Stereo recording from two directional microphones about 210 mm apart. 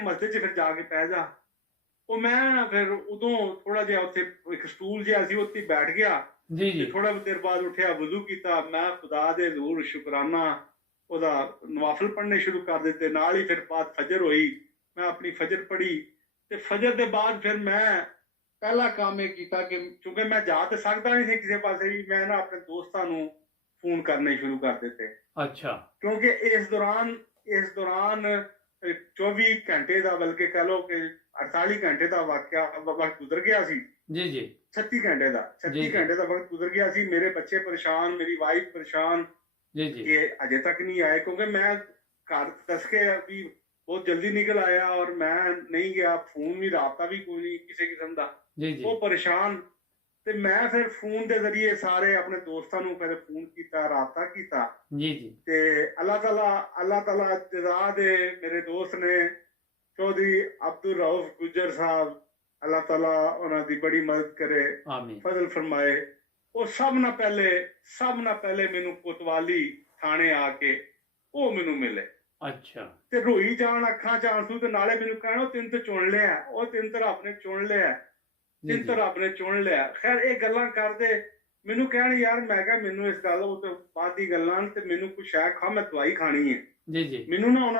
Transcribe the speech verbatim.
ਮਸਜਿਦ 'ਚ ਫਿਰ ਜਾ ਕੇ ਪੈ ਜਾ। ਉਹ ਮੈਂ ਫਿਰ ਉਦੋਂ ਥੋੜਾ ਜਿਹਾ ਉੱਥੇ ਇੱਕ ਸਟੂਲ ਜਿਹਾ ਸੀ ਉੱਥੇ ਬੈਠ ਗਿਆ ਜੀ ਜੀ। ਥੋੜਾ ਦੇਰ ਬਾਅਦ ਉੱਠਿਆ, ਵਜ਼ੂ ਕੀਤਾ, ਮੈਂ ਖੁਦਾ ਦੇ ਹਜ਼ੂਰ ਸ਼ੁਕਰਾਨਾ ਉਹਦਾ ਨਵਾਫਲ ਪੜ੍ਹਨੇ ਸ਼ੁਰੂ ਕਰ ਦਿੱਤੇ। ਨਾਲ ਹੀ ਫਿਰ ਬਾਅਦ ਫਜਰ ਹੋਈ, ਮੈਂ ਆਪਣੀ ਫਜਰ ਪੜ੍ਹੀ ਤੇ ਫਜਰ ਦੇ ਬਾਅਦ ਫਿਰ ਮੈਂ ਪਹਿਲਾ ਕੰਮ ਇਹ ਕੀਤਾ ਕਿ ਕਿਉਂਕਿ ਮੈਂ ਜਾ ਤੇ ਸਕਦਾ ਨਹੀਂ ਸੀ ਕਿਸੇ ਪਾਸੇ ਵੀ, ਮੈਂ ਨਾ ਆਪਣੇ ਦੋਸਤਾਂ ਨੂੰ ਫੋਨ ਕਰਨੇ ਸ਼ੁਰੂ ਕਰ ਦਿੱਤੇ। ਅੱਛਾ। ਕਿਉਂਕਿ ਇਸ ਦੌਰਾਨ ਇਸ ਦੌਰਾਨ ਚੌਵੀ ਘੰਟੇ ਦਾ ਬਲਕਿ ਕਹਿ ਲਓ ਕਿ ਅੜਤਾਲੀ ਘੰਟੇ ਦਾ ਵਾਕਿਆ ਵਕਤ ਗੁਜ਼ਰ ਗਿਆ ਸੀ ਜੀ ਜੀ। ਛੱਤੀ ਘੰਟੇ ਦਾ ਛੱਤੀ ਘੰਟੇ ਦਾ ਵਕਤ ਗੁਜ਼ਰ ਗਿਆ ਸੀ। ਮੇਰੇ ਬੱਚੇ ਪਰੇਸ਼ਾਨ, ਮੇਰੀ ਵਾਈਫ ਪਰੇਸ਼ਾਨ ਜੀ ਜੀ, ਇਹ ਅਜੇ ਤੱਕ ਨਹੀਂ ਆਏ ਕਿਉਂਕਿ ਮੈਂ ਘਰ ਦੱਸ ਕੇ ਵੀ ਬਹੁਤ ਜਲਦੀ ਨਿਕਲ ਆਇਆ ਔਰ ਮੈਂ ਨਹੀਂ ਗਿਆ, ਫੋਨ ਵੀ ਰਾਬਤਾ ਵੀ ਕੋਈ ਨਹੀਂ ਕਿਸੇ ਕਿਸਮ ਦਾ ਜੀ ਜੀ। ਉਹ ਪਰੇਸ਼ਾਨ ਤੇ ਮੈਂ ਫਿਰ ਫੋਨ ਦੇ ਜ਼ਰੀਏ ਸਾਰੇ ਆਪਣੇ ਦੋਸਤਾਂ ਨੂੰ ਫਿਰ ਫੋਨ ਕੀਤਾ, ਰਾਬਤਾ ਕੀਤਾ ਜੀ ਜੀ। ਤੇ ਅੱਲਾਹ ਤਾਲਾ ਅੱਲਾਹ ਤਾਲਾ ਜਜ਼ਾ ਦੇ ਮੇਰੇ ਦੋਸਤ ਨੇ ਚੌਧਰੀ ਅਬਦੁਲ ਰਊਫ ਗੁੱਜਰ ਸਾਹਿਬ, ਅੱਲਾਹ ਤਾਲਾ ਉਹਨਾਂ ਦੀ ਬੜੀ ਮਦਦ ਕਰੇ, ਫਜ਼ਲ ਫਰਮਾਏ। ਉਹ ਸਭ ਨਾਲ ਪਹਿਲੇ ਸਭ ਨਾਲ ਪਹਿਲੇ ਮੈਨੂੰ ਕੋਤਵਾਲੀ ਥਾਣੇ ਆ ਕੇ ਉਹ ਮੈਨੂੰ ਮਿਲੇ। ਅੱਛਾ। ਤੇ ਰੋਈ ਜਾਣ, ਅੱਖਾਂ ਚ ਆਂਸੂ, ਤੇ ਨਾਲੇ ਮੈਨੂੰ ਕਹਿਣਾ ਤੈਨੂੰ ਤੇ ਚੁਣ ਲਿਆ, ਉਹ ਤੈਨੂੰ ਤਾਂ ਰੱਬ ਨੇ ਚੁਣ ਲਿਆ, ਤੈਨੂੰ ਤਾਂ ਰੱਬ ਨੇ ਚੁਣ ਲਿਆ। ਖੈਰ ਇਹ ਗੱਲਾਂ ਕਰਦੇ ਮੈਨੂੰ ਕਹਿਣ ਯਾਰ, ਮੈਂ ਕਿਹਾ ਮੈਨੂੰ ਇਸ ਗੱਲ ਉਹ ਤੋਂ ਬਾਅਦ ਦੀ ਗੱਲਾਂ ਤੇ ਮੈਨੂੰ ਕੁਛ ਹੈ ਖਾ, ਮੈਂ ਦਵਾਈ ਖਾਣੀ ਹੈ ਜੀ ਜੀ। ਮੈਨੂੰ ਨਾ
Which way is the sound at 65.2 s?
40° left (ahead or behind).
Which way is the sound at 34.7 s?
35° left (ahead or behind).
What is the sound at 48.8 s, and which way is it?
Speech, 40° left (ahead or behind).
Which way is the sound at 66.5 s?
40° left (ahead or behind).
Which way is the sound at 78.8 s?
40° left (ahead or behind).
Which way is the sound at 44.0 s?
35° left (ahead or behind).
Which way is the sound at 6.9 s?
40° left (ahead or behind).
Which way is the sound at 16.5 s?
40° left (ahead or behind).